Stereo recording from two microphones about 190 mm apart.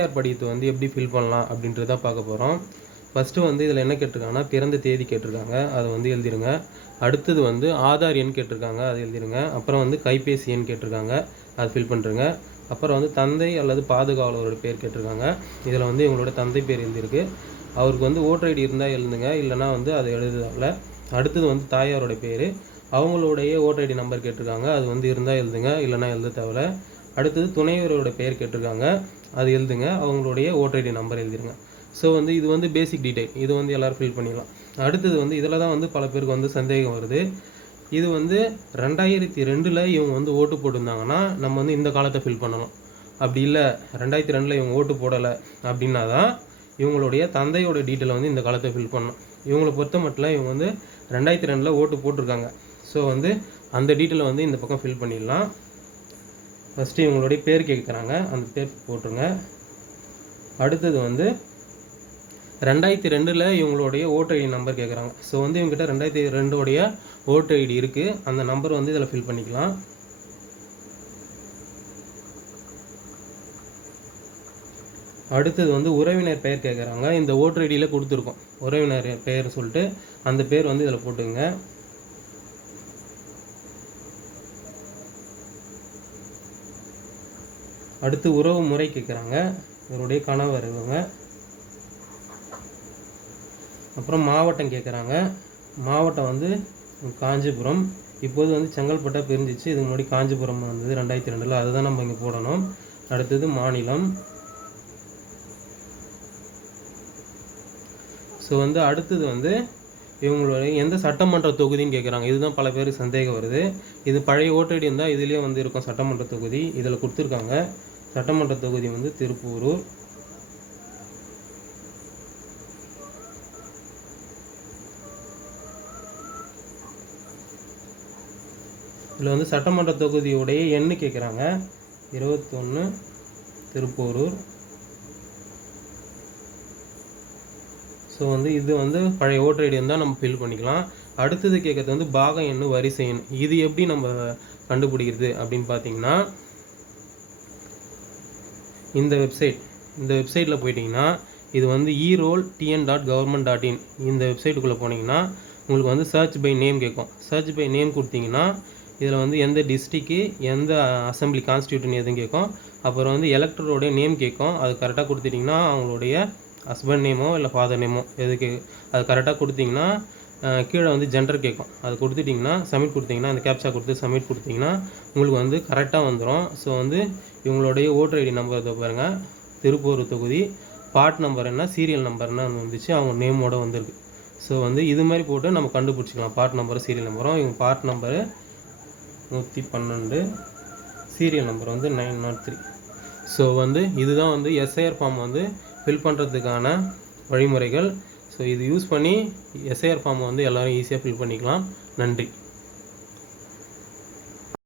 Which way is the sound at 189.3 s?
50° right (ahead or behind).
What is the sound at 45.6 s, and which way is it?
Speech, 55° right (ahead or behind).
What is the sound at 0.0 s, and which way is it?
Speech, 60° right (ahead or behind).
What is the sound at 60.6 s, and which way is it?
Speech, 50° right (ahead or behind).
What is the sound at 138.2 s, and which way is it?
Speech, 50° right (ahead or behind).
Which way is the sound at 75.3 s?
50° right (ahead or behind).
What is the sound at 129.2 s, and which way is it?
Speech, 50° right (ahead or behind).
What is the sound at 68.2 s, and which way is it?
Speech, 55° right (ahead or behind).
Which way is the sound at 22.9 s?
50° right (ahead or behind).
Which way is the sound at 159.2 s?
55° right (ahead or behind).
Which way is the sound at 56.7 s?
50° right (ahead or behind).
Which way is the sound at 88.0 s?
50° right (ahead or behind).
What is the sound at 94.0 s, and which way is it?
Speech, 50° right (ahead or behind).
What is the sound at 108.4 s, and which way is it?
Speech, 55° right (ahead or behind).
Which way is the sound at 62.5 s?
60° right (ahead or behind).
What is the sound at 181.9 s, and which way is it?
Speech, 55° right (ahead or behind).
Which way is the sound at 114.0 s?
60° right (ahead or behind).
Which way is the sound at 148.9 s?
55° right (ahead or behind).